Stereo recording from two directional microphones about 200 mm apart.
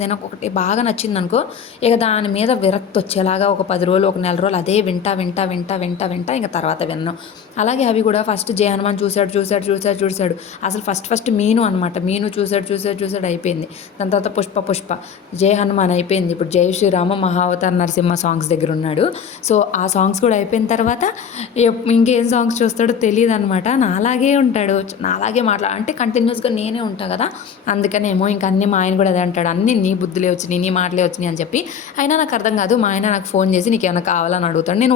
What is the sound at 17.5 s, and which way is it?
A woman's voice, 35° left (ahead or behind).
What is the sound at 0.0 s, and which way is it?
A woman's voice, 35° left (ahead or behind).